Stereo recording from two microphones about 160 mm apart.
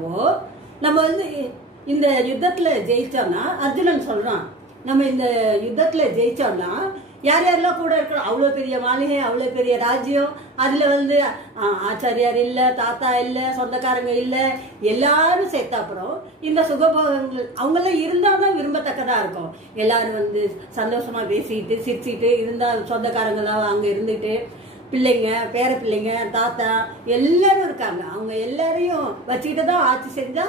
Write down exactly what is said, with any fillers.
நம்ம வந்து இந்த யுத்தத்துல ஜெயிச்சோம்னா அர்ஜுனன் சொல்றான், நம்ம இந்த யுத்தத்துல ஜெயிச்சோம்னா யார் யாரெல்லாம் கூட இருக்கணும், அவ்வளவு பெரிய மாளிகை, அவ்வளவு பெரிய ராஜ்யம், அதுல வந்து ஆச்சாரியார் இல்ல, தாத்தா இல்ல, சொந்தக்காரங்க இல்ல, எல்லாரும் சேர்த்த அப்புறம் இந்த சுகபோகங்கள் அவங்கெல்லாம் இருந்தாதான் விரும்பத்தக்கதா இருக்கும். எல்லாரும் வந்து சந்தோஷமா பேசிட்டு சிரிச்சுட்டு இருந்தா, சொந்தக்காரங்களாம் அங்க இருந்துட்டு, பிள்ளைங்க, பேர பிள்ளைங்க, தாத்தா எல்லாரும் இருக்காங்க, அவங்க எல்லாரையும் வச்சுக்கிட்டு தான் ஆட்சி செஞ்சா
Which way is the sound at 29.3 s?
45° right (ahead or behind).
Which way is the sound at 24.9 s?
40° right (ahead or behind).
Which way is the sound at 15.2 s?
40° right (ahead or behind).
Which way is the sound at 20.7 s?
45° right (ahead or behind).